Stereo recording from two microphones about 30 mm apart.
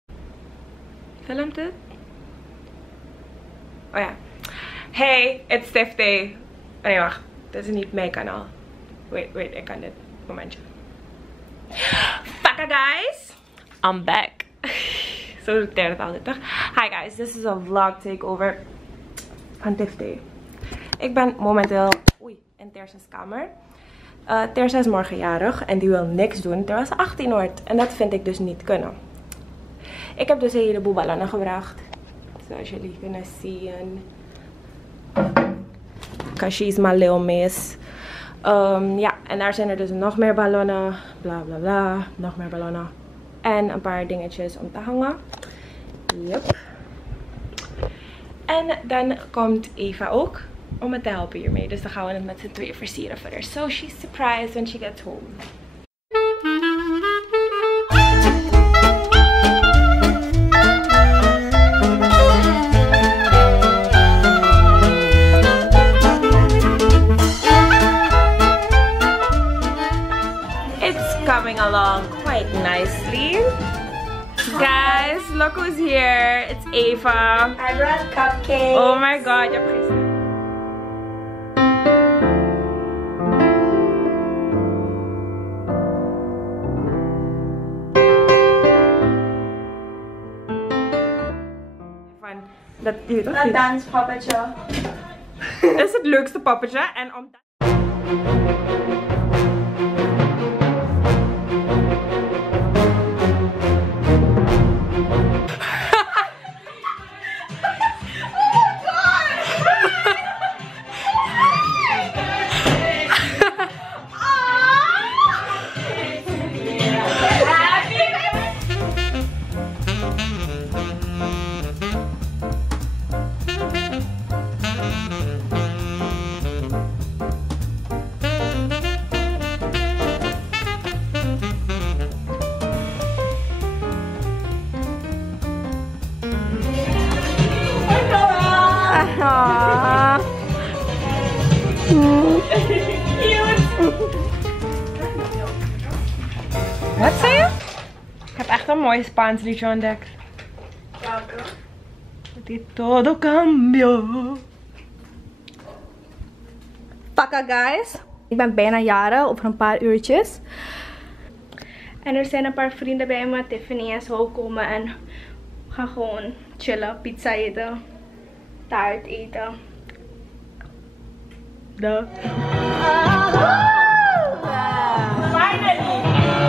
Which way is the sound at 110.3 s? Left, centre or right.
Centre.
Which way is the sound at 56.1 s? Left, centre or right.
Centre.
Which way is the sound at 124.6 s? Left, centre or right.
Centre.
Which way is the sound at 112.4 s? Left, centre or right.
Centre.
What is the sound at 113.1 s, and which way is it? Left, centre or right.
Chuckle, centre.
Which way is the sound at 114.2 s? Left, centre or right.
Centre.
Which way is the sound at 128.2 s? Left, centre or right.
Centre.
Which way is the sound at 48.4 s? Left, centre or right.
Centre.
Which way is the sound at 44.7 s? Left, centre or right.
Centre.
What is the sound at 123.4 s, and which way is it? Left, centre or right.
Music, centre.